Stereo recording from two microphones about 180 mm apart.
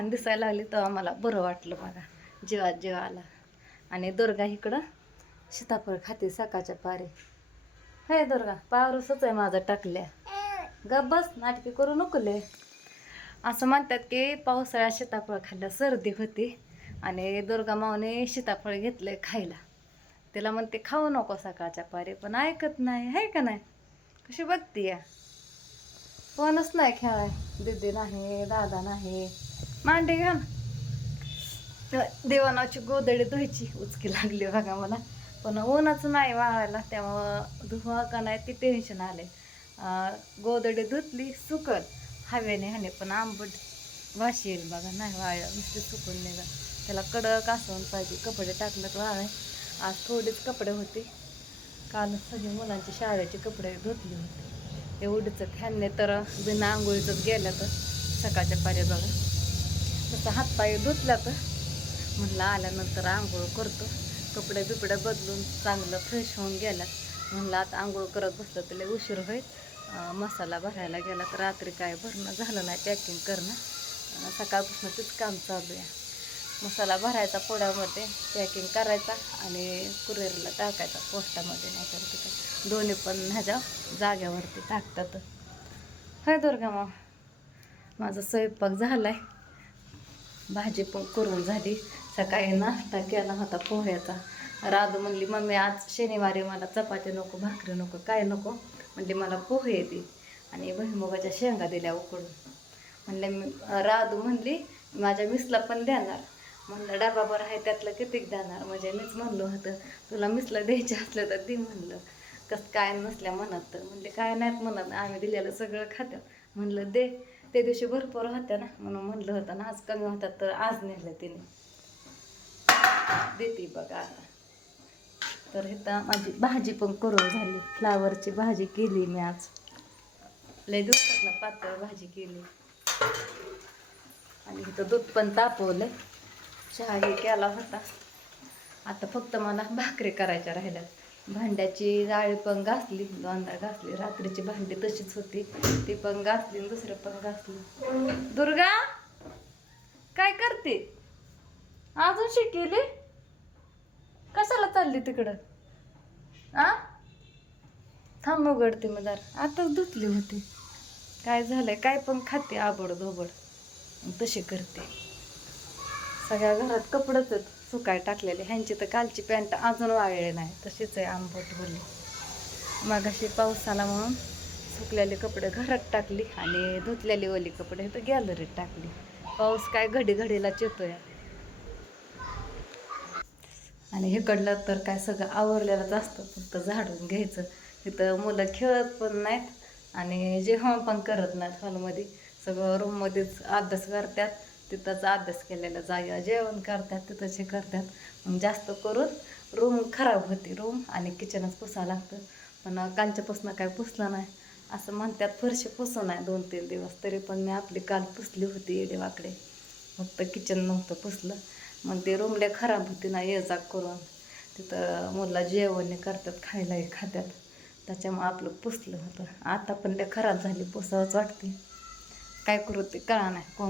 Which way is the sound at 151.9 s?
15° right (ahead or behind).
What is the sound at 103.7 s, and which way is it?
A woman's voice, centre (ahead or behind).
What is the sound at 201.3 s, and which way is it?
Speech, centre (ahead or behind).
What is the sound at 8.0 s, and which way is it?
A woman's voice, 20° left (ahead or behind).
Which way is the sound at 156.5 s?
5° left (ahead or behind).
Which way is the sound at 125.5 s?
Centre (ahead or behind).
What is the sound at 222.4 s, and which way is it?
Speech, centre (ahead or behind).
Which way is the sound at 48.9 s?
15° left (ahead or behind).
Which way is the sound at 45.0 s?
5° right (ahead or behind).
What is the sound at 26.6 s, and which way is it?
A woman's voice, 25° left (ahead or behind).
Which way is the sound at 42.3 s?
5° right (ahead or behind).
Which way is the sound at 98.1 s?
Centre (ahead or behind).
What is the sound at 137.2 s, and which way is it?
Speech, 5° left (ahead or behind).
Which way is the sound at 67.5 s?
Centre (ahead or behind).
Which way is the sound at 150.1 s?
10° right (ahead or behind).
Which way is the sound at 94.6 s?
5° right (ahead or behind).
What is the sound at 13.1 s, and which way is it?
Speech, 10° right (ahead or behind).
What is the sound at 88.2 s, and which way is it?
A woman's voice, 10° right (ahead or behind).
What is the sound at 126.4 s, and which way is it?
Speech, 10° left (ahead or behind).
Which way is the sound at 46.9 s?
Centre (ahead or behind).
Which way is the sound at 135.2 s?
15° left (ahead or behind).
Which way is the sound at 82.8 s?
Centre (ahead or behind).